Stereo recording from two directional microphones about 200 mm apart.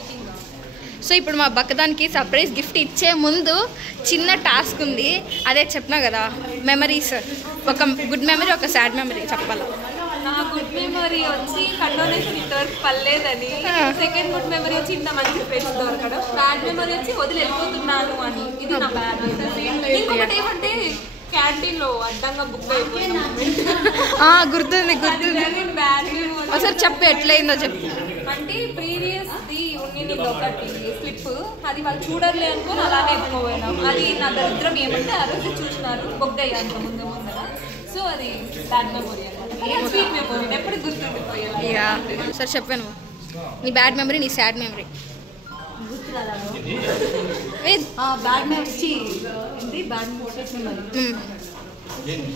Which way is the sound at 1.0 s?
5° right (ahead or behind).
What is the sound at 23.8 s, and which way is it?
Speech, 20° left (ahead or behind).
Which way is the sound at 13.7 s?
Centre (ahead or behind).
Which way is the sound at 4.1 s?
Centre (ahead or behind).